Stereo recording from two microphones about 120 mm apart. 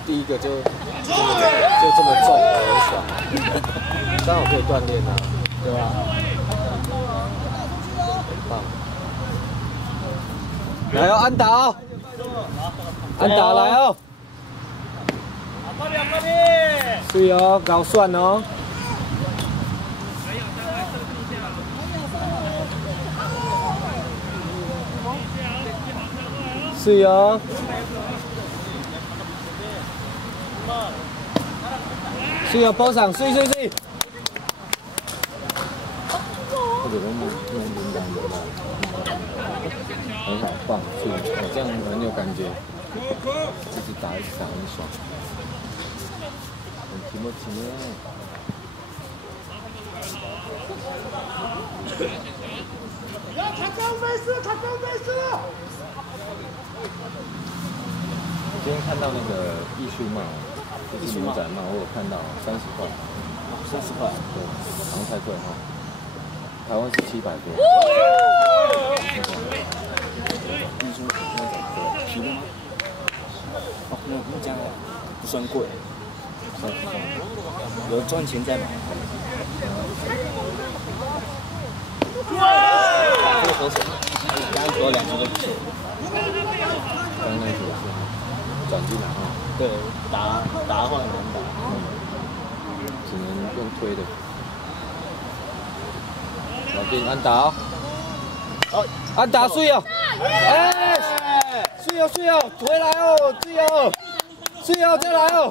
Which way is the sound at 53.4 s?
35° right (ahead or behind).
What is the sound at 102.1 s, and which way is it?
Speech, 25° left (ahead or behind).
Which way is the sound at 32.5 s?
40° left (ahead or behind).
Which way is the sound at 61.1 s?
45° left (ahead or behind).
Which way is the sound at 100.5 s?
40° left (ahead or behind).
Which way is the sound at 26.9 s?
45° left (ahead or behind).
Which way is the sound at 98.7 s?
45° left (ahead or behind).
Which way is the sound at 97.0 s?
45° left (ahead or behind).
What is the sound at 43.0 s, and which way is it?
Speech, 20° left (ahead or behind).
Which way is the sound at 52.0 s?
25° right (ahead or behind).